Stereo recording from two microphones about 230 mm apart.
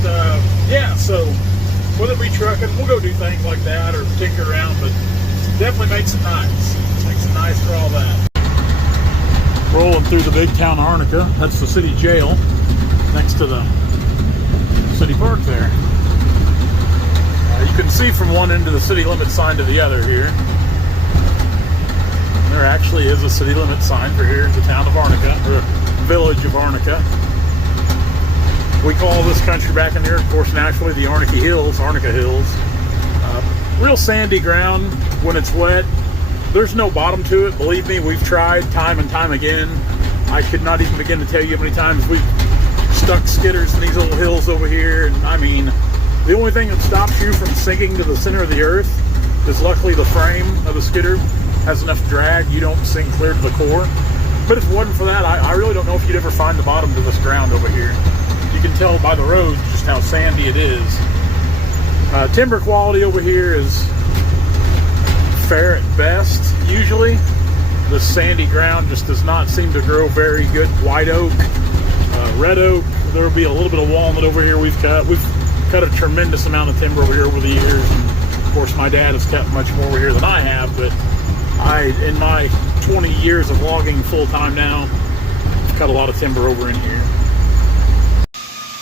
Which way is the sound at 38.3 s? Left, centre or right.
Centre.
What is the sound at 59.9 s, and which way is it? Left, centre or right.
Speech, left.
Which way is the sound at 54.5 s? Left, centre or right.
Centre.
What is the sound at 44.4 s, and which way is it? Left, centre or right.
Speech, centre.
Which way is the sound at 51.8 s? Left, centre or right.
Centre.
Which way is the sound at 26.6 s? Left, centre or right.
Left.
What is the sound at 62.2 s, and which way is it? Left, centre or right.
Speech, centre.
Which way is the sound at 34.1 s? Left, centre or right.
Centre.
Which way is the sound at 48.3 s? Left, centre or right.
Centre.